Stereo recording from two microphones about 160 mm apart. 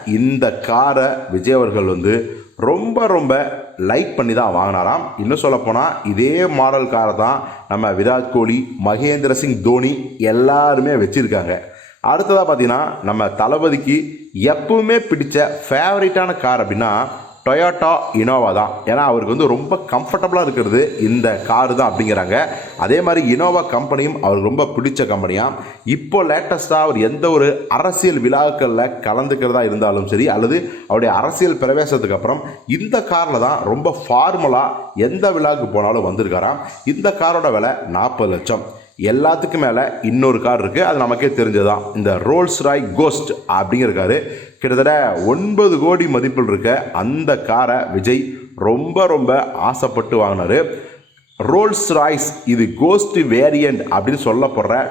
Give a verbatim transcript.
இந்த காரை விஜய் அவர்கள் வந்து ரொம்ப ரொம்ப லைக் பண்ணி தான் வாங்கினாராம். இன்னும் சொல்லப்போனால் இதே மாடல் காரை தான் நம்ம விராட் கோலி, மகேந்திர சிங் தோனி எல்லாருமே வச்சுருக்காங்க. அடுத்ததாக பார்த்தீங்கன்னா நம்ம தளபதிக்கு எப்பவுமே பிடிச்ச ஃபேவரட்டான கார் அப்படின்னா டொயோட்டா இனோவா தான். ஏன்னா அவருக்கு வந்து ரொம்ப கம்ஃபர்டபுளாக இருக்கிறது இந்த காரு தான் அப்படிங்கிறாங்க. அதே மாதிரி இனோவா கம்பெனியும் அவருக்கு ரொம்ப பிடிச்ச கம்பெனியாக. இப்போ லேட்டஸ்ட்டாக அவர் எந்த ஒரு அரசியல் விழாக்களில் கலந்துக்கிறதா இருந்தாலும் சரி, அல்லது அவருடைய அரசியல் பிரவேசத்துக்கு அப்புறம் இந்த காரில் தான் ரொம்ப ஃபார்மலாக எந்த விழாவுக்கு போனாலும் வந்திருக்காராம். இந்த காரோட விலை நாற்பது லட்சம். எல்லாத்துக்கும் மேலே இன்னொரு கார் இருக்குது, அது நமக்கே தெரிஞ்சதான். இந்த ரோல்ஸ் ராய் கோஸ்ட் அப்படிங்கிற காரு கிட்டத்தட்ட ஒன்பது கோடி மதிப்பில் இருக்க அந்த காரை விஜய் ரொம்ப ரொம்ப ஆசைப்பட்டு வாங்கினார். ரோல்ஸ் ராய்ஸ் இது கோஸ்ட் வேரியண்ட் அப்படின்னு சொல்லப்படுற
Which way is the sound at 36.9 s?
25° left (ahead or behind).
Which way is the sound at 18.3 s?
15° left (ahead or behind).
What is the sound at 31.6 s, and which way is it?
A man's voice, 30° left (ahead or behind).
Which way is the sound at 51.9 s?
10° left (ahead or behind).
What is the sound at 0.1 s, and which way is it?
A man's voice, 20° left (ahead or behind).